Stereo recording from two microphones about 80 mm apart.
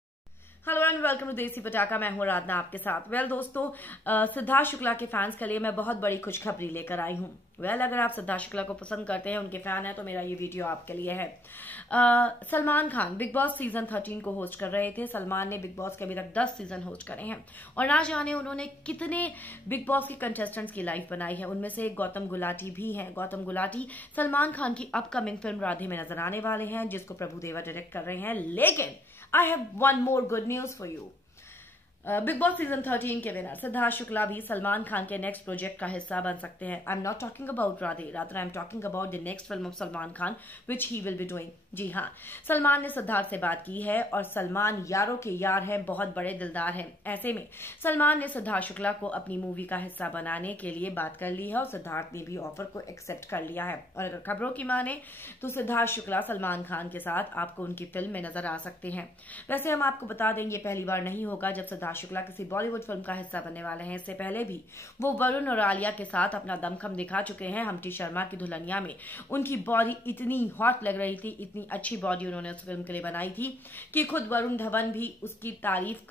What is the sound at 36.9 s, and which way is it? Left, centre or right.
A woman's voice, left.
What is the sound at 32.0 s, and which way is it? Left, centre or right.
A woman's voice, left.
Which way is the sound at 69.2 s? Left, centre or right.
Left.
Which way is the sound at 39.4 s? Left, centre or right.
Centre.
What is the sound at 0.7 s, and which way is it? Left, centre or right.
A woman's voice, left.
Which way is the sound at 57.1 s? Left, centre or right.
Left.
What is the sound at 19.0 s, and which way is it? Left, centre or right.
A woman's voice, centre.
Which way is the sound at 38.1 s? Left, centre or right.
Left.